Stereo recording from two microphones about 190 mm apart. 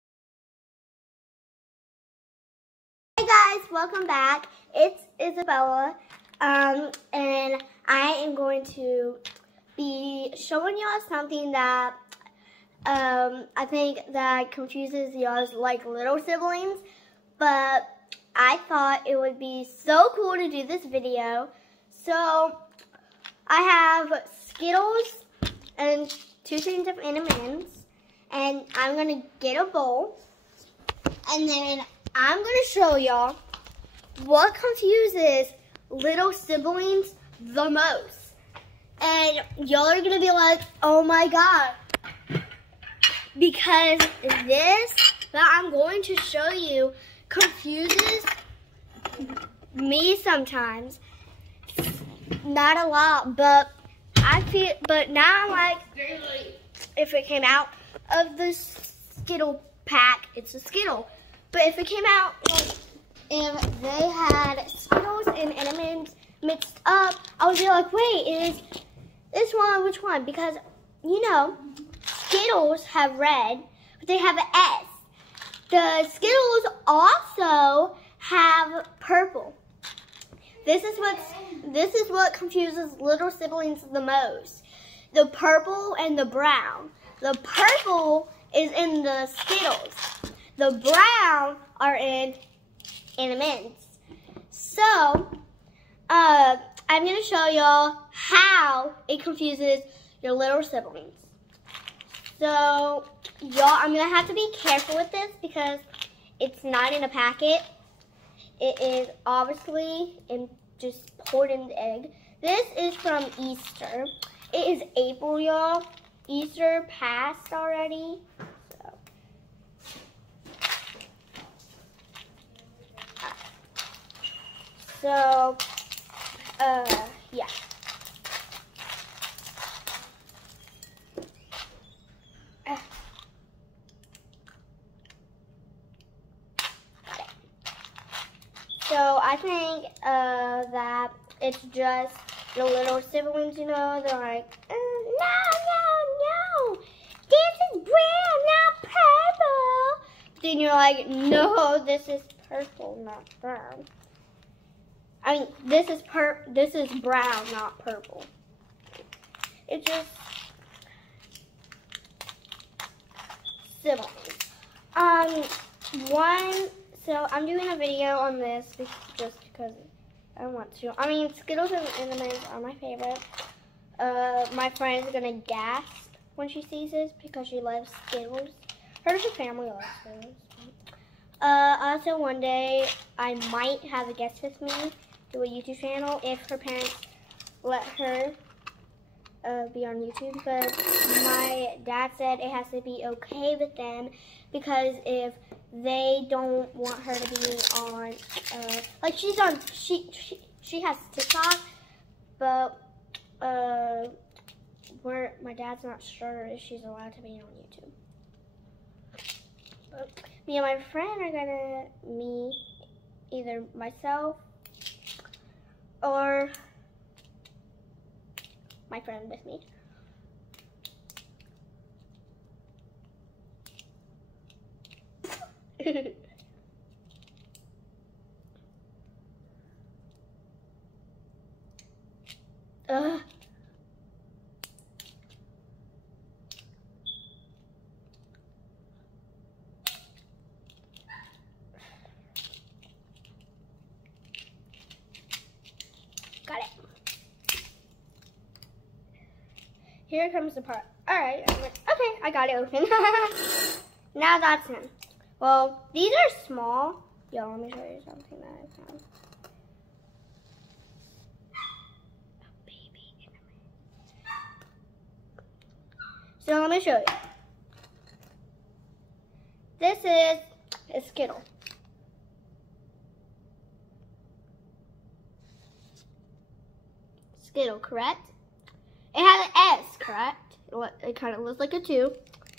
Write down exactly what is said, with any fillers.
Hey guys, welcome back. It's Isabella, um, and I am going to be showing y'all something that um, I think that confuses y'all's like little siblings, but I thought it would be so cool to do this video. So I have Skittles and two tins of M and M's, and I'm gonna get a bowl, and then I'm gonna show y'all what confuses little siblings the most. And y'all are gonna be like, oh my god, because this that I'm going to show you confuses me sometimes. Not a lot, but I feel, but now I'm like, if it came out of the Skittle pack, it's a Skittle. But if it came out, like, if they had Skittles and M and M's mixed up, I would be like, wait, is this one, which one? Because, you know, Skittles have red, but they have an S. The Skittles also have purple. This is what this is what confuses little siblings the most. The purple and the brown. The purple is in the Skittles. The brown are in M and M's. So, uh, I'm going to show y'all how it confuses your little siblings. So, y'all, I'm going to have to be careful with this because it's not in a packet. It is obviously in just poured in the egg. This is from Easter. It is April, y'all. Easter passed already. So. So, uh, yeah. Uh. Got it. So, I think uh, that it's just the little siblings, you know, they're like, uh, no, no, no, this is brown, not purple. But then you're like, no, this is purple, not brown. I mean, this is per this is brown, not purple. It's just siblings. Um, one. So I'm doing a video on this just because I want to. I mean, Skittles and M and M's are my favorite. Uh, my friend is gonna gasp when she sees this because she loves Skittles. Her whole family loves Skittles. Uh, also, one day I might have a guest with me. Do a YouTube channel if her parents let her uh, be on YouTube, but my dad said it has to be okay with them because if they don't want her to be on, uh, like she's on, she she she has TikTok, but uh, we're my dad's not sure if she's allowed to be on YouTube. But me and my friend are gonna me either myself or my friend with me. uh. Got it. Here comes the part. Alright, okay, I got it open. Now that's him. Well, these are small. Yo, let me show you something that I found. A baby M and M's. So let me show you. This is a Skittle. Skittle, correct? It has an S, correct? It kind of looks like a two.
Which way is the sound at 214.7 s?
5° left (ahead or behind).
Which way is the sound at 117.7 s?
Centre (ahead or behind).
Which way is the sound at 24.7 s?
5° right (ahead or behind).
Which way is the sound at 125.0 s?
5° left (ahead or behind).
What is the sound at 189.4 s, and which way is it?
A child's voice, centre (ahead or behind).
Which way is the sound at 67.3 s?
Centre (ahead or behind).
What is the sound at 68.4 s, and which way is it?
A child's voice, 25° left (ahead or behind).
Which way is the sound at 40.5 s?
15° left (ahead or behind).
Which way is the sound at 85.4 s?
5° right (ahead or behind).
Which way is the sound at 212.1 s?
Centre (ahead or behind).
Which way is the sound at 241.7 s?
10° left (ahead or behind).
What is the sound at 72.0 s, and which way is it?
A child's voice, 5° right (ahead or behind).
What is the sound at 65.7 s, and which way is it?
A woman's voice, centre (ahead or behind).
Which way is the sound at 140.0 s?
5° left (ahead or behind).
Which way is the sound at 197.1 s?
15° right (ahead or behind).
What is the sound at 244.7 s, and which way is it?
Scissors, centre (ahead or behind).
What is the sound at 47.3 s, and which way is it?
Dishes, 15° left (ahead or behind).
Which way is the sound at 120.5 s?
5° left (ahead or behind).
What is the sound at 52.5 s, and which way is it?
A child's voice, 15° left (ahead or behind).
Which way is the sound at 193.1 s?
5° right (ahead or behind).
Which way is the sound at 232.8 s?
5° left (ahead or behind).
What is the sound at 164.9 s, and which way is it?
A child's voice, centre (ahead or behind).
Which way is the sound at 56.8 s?
10° left (ahead or behind).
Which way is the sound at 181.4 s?
5° left (ahead or behind).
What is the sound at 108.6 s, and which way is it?
A child's voice, centre (ahead or behind).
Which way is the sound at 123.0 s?
5° left (ahead or behind).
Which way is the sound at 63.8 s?
10° left (ahead or behind).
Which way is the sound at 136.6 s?
Centre (ahead or behind).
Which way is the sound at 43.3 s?
10° left (ahead or behind).